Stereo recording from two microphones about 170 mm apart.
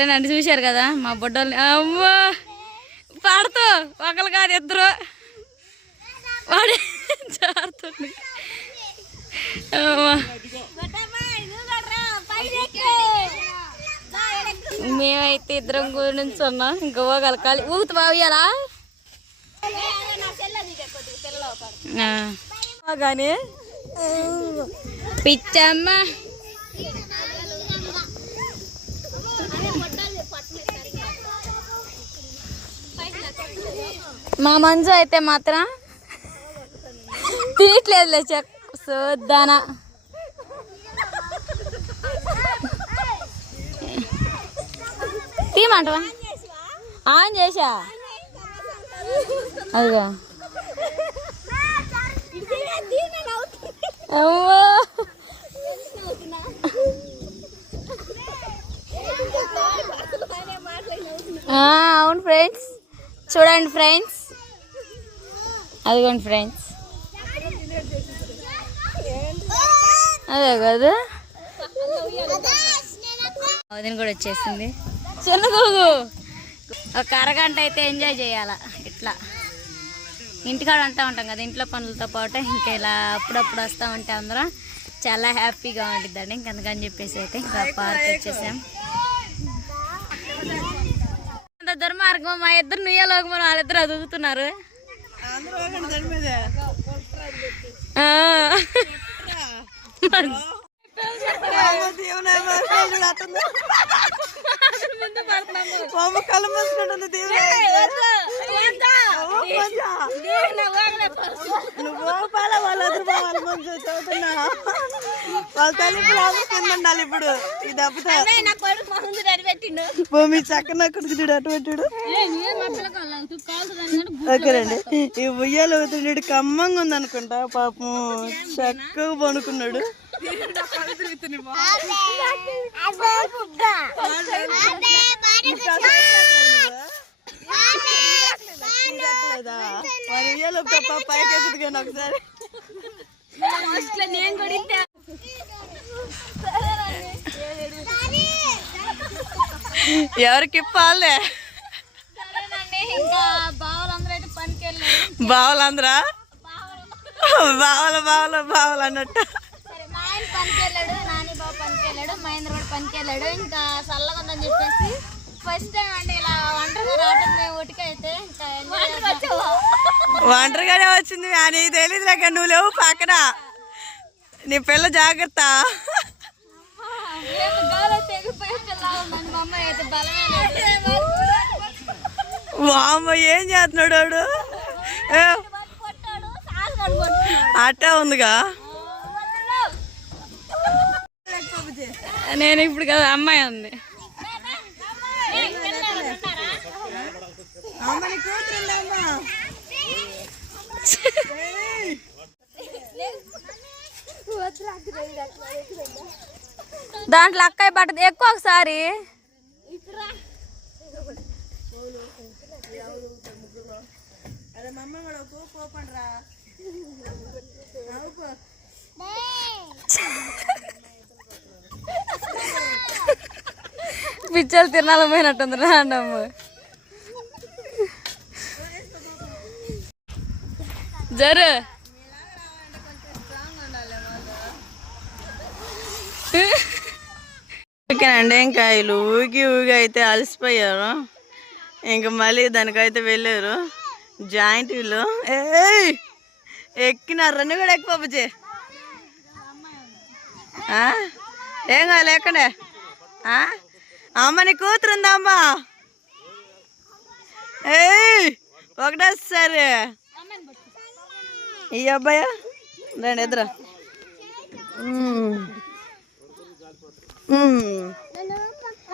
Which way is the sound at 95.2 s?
80° right.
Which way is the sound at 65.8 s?
35° right (ahead or behind).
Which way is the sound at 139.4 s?
25° left (ahead or behind).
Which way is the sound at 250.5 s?
5° right (ahead or behind).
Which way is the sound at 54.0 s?
30° right (ahead or behind).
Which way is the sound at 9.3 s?
5° right (ahead or behind).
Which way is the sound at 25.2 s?
50° right (ahead or behind).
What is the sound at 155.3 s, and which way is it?
Speech, 10° right (ahead or behind).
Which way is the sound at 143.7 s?
90° right.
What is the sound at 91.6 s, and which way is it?
Speech, 10° right (ahead or behind).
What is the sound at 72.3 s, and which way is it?
A child's voice, 25° right (ahead or behind).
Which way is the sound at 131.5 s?
40° right (ahead or behind).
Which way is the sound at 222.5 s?
60° right (ahead or behind).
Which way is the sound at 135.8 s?
15° left (ahead or behind).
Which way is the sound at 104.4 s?
80° right.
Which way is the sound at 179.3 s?
55° right (ahead or behind).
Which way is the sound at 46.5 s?
40° right (ahead or behind).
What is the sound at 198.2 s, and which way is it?
Children playing, 65° right (ahead or behind).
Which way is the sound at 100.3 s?
45° right (ahead or behind).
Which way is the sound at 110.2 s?
70° right (ahead or behind).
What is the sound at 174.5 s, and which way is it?
Speech, centre (ahead or behind).